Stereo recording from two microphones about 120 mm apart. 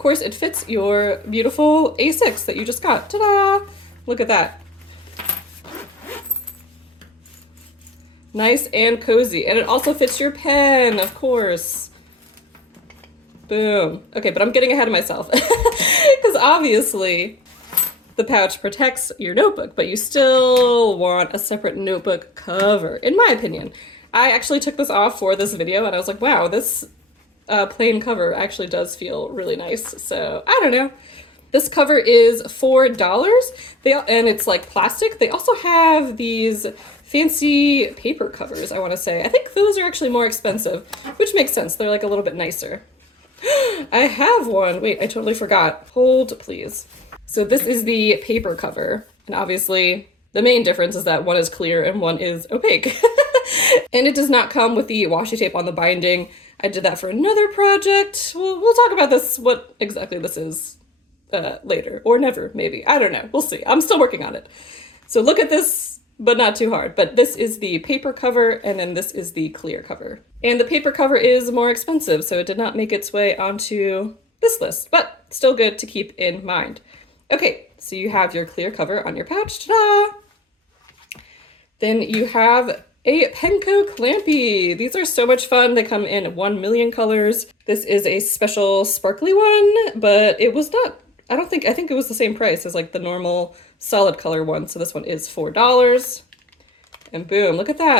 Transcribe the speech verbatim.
course, it fits your beautiful A six that you just got. Ta-da! Look at that. Nice and cozy. And it also fits your pen, of course. Boom. Okay, but I'm getting ahead of myself. Because obviously the pouch protects your notebook, but you still want a separate notebook cover, in my opinion. I actually took this off for this video and I was like, wow, this uh, plain cover actually does feel really nice. So I don't know. This cover is four dollars they, and it's like plastic. They also have these fancy paper covers, I want to say. I think those are actually more expensive, which makes sense. They're like a little bit nicer. I have one. Wait, I totally forgot. Hold, please. So this is the paper cover. And obviously the main difference is that one is clear and one is opaque. And it does not come with the washi tape on the binding. I did that for another project. We'll, we'll talk about this, what exactly this is uh, later. Or never, maybe. I don't know. We'll see. I'm still working on it. So look at this, but not too hard. But this is the paper cover, and then this is the clear cover. And the paper cover is more expensive, so it did not make its way onto this list, but still good to keep in mind. Okay, so you have your clear cover on your pouch. Ta-da! Then you have a Penco Clampy. These are so much fun. They come in one million colors. This is a special sparkly one, but it was not, I don't think, I think it was the same price as like the normal solid color one. So this one is four dollars. And boom, look at that.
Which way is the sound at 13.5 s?
50° left (ahead or behind).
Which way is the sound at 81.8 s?
45° left (ahead or behind).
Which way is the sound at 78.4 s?
50° left (ahead or behind).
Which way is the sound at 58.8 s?
50° left (ahead or behind).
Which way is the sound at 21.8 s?
35° left (ahead or behind).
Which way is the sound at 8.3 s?
45° left (ahead or behind).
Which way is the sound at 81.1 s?
55° left (ahead or behind).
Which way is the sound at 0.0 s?
45° left (ahead or behind).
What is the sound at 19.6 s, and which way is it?
Speech, 40° left (ahead or behind).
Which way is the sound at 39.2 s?
50° left (ahead or behind).